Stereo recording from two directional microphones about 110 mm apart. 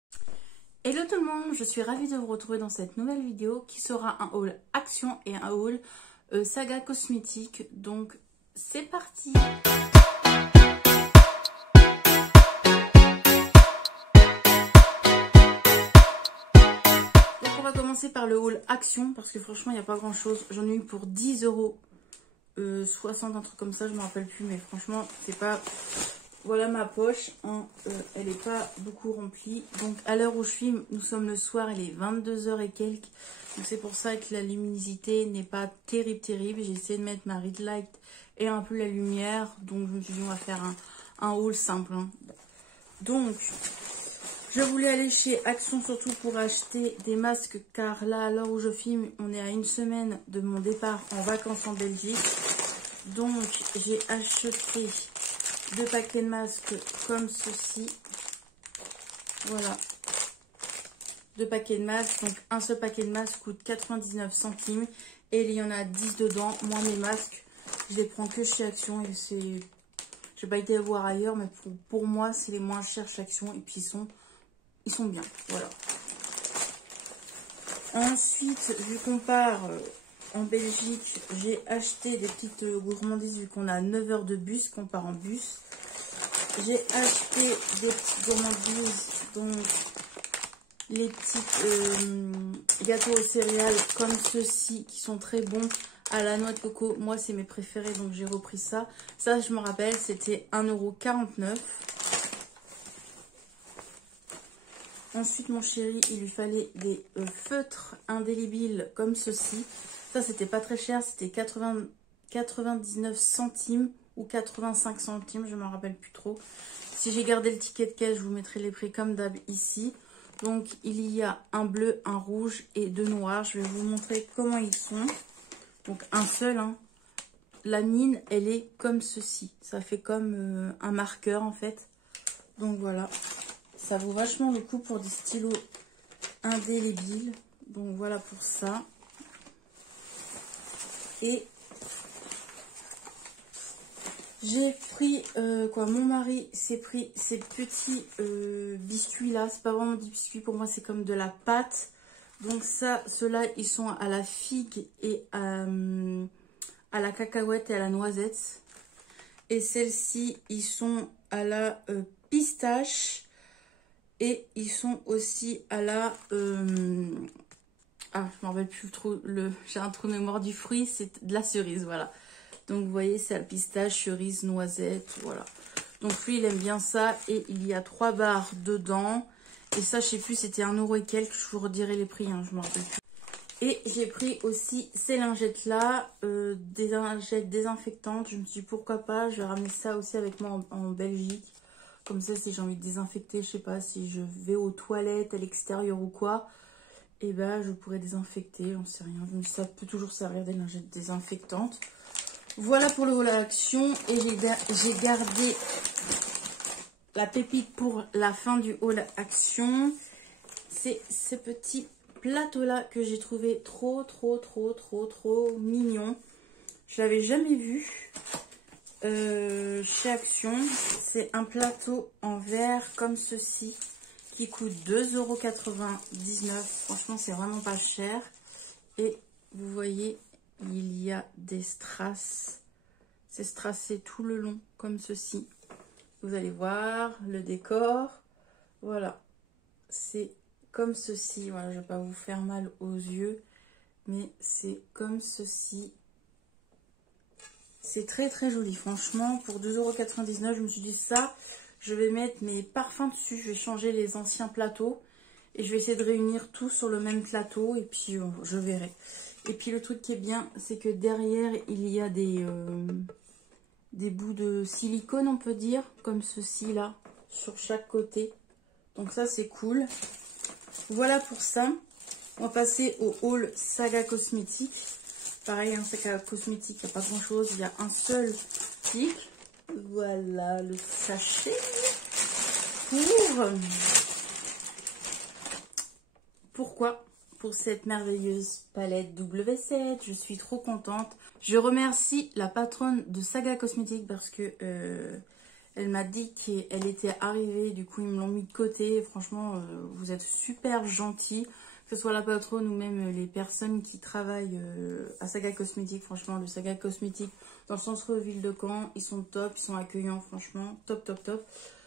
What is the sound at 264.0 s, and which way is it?
Speech, 30° left (ahead or behind).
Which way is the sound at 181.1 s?
15° left (ahead or behind).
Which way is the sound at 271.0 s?
25° left (ahead or behind).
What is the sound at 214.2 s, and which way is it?
Speech, 15° left (ahead or behind).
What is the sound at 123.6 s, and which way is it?
Speech, 25° left (ahead or behind).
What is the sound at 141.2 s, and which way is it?
Speech, 25° left (ahead or behind).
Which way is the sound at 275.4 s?
20° left (ahead or behind).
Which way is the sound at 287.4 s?
15° left (ahead or behind).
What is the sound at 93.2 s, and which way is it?
Speech, 15° left (ahead or behind).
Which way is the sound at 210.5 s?
5° left (ahead or behind).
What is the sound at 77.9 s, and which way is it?
Speech, 25° left (ahead or behind).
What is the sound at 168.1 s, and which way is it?
Speech, centre (ahead or behind).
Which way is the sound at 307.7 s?
20° left (ahead or behind).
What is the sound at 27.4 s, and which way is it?
Speech, 45° left (ahead or behind).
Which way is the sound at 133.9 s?
45° left (ahead or behind).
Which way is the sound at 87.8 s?
35° left (ahead or behind).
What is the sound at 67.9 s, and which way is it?
Speech, 25° left (ahead or behind).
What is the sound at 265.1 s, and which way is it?
Speech, 10° left (ahead or behind).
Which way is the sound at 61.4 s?
15° left (ahead or behind).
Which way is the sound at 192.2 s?
20° left (ahead or behind).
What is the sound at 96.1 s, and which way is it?
Speech, centre (ahead or behind).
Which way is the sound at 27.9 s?
30° left (ahead or behind).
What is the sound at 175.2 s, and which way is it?
Speech, 10° left (ahead or behind).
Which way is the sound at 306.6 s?
Centre (ahead or behind).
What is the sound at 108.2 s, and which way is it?
Speech, centre (ahead or behind).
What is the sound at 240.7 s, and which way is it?
Speech, 15° left (ahead or behind).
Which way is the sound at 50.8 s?
30° left (ahead or behind).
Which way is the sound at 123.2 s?
10° left (ahead or behind).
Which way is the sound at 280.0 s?
40° left (ahead or behind).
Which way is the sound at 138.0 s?
20° left (ahead or behind).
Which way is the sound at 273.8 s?
20° left (ahead or behind).